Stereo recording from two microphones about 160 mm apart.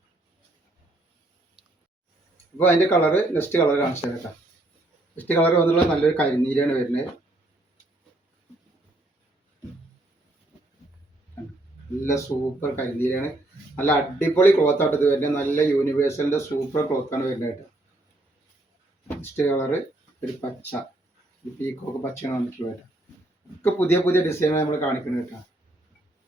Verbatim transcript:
അപ്പോൾ അതിൻ്റെ colour next colour കാണിച്ചു തരാം കേട്ടോ. നെക്സ്റ്റ് കളർ വന്നുള്ള നല്ലൊരു കരിനീരാണ് വരുന്നത്. നല്ല സൂപ്പർ കരിനീരാണ്. നല്ല അടിപൊളി ക്ലോത്ത് ആട്ടത് വരുന്നത്. നല്ല യൂണിവേഴ്സലിൻ്റെ സൂപ്പർ ക്ലോത്താണ് വരുന്നത് കേട്ടോ. നെക്സ്റ്റ് കളറ് ഒരു പച്ച, പീക്കോക്ക് പച്ചയാണ് വന്നിട്ടുള്ളത് കേട്ടോ. ഒക്കെ പുതിയ പുതിയ ഡിസൈനാണ് നമ്മൾ കാണിക്കുന്നത് കേട്ടോ.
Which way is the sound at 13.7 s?
15° left (ahead or behind).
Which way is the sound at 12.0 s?
15° left (ahead or behind).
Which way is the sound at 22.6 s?
20° left (ahead or behind).